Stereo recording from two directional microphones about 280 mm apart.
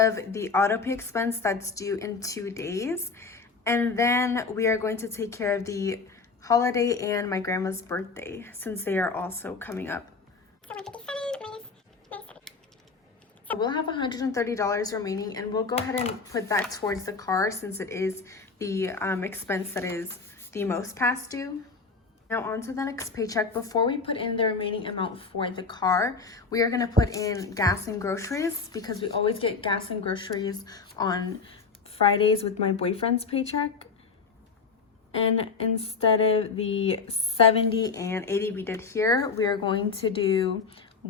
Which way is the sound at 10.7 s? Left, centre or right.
Centre.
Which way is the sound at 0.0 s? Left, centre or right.
Centre.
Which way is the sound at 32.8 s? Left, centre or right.
Left.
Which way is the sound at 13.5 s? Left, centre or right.
Centre.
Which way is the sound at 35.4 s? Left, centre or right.
Left.